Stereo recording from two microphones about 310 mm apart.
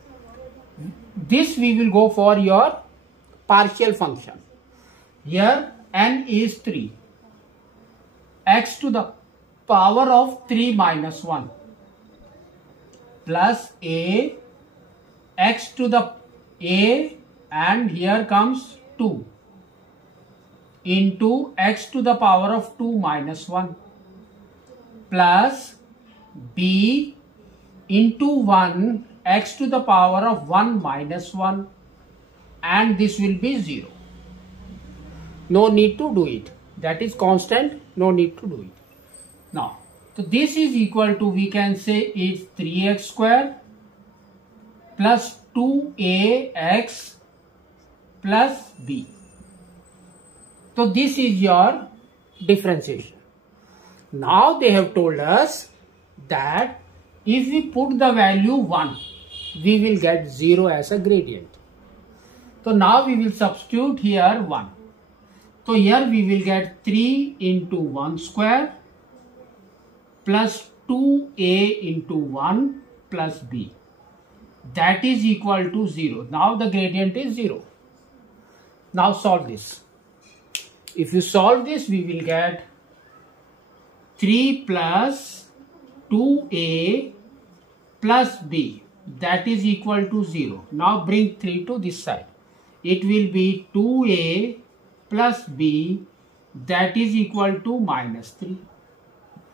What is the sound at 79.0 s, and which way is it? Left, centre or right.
Speech, centre.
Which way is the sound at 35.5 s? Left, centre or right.
Centre.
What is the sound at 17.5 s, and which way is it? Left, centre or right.
Speech, centre.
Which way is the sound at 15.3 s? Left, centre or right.
Centre.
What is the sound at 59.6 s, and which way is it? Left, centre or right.
Speech, centre.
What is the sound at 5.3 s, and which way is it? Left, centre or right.
Speech, centre.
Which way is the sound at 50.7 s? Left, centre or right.
Centre.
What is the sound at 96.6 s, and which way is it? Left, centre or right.
Speech, centre.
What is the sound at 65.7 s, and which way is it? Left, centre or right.
Speech, centre.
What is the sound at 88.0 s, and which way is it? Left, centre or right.
Speech, centre.